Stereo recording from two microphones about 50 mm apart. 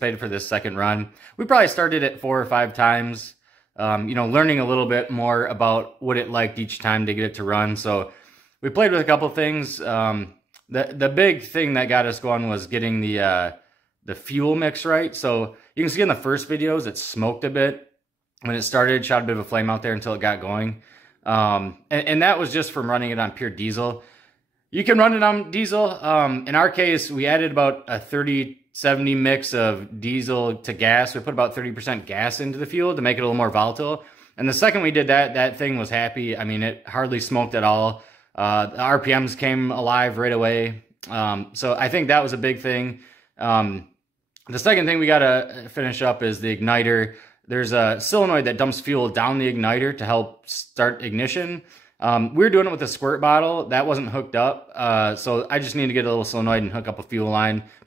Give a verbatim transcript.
excited for this second run. We probably started it four or five times, um, you know, learning a little bit more about what it liked each time to get it to run. So we played with a couple things. Um, the the big thing that got us going was getting the uh, the fuel mix right. So you can see in the first videos it smoked a bit when it started, shot a bit of a flame out there until it got going. Um, and, and that was just from running it on pure diesel. You can run it on diesel. Um, in our case, we added about a thirty seventy mix of diesel to gas. We put about thirty percent gas into the fuel to make it a little more volatile. And the second we did that, that thing was happy. I mean, it hardly smoked at all. Uh, the R P Ms came alive right away. Um, so I think that was a big thing. Um, the second thing we got to finish up is the igniter. There's a solenoid that dumps fuel down the igniter to help start ignition. Um, we were doing it with a squirt bottle. That wasn't hooked up. Uh, so I just need to get a little solenoid and hook up a fuel line.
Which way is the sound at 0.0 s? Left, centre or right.
Left.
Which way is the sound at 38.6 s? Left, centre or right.
Left.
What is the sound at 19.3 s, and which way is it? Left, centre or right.
A man's voice, left.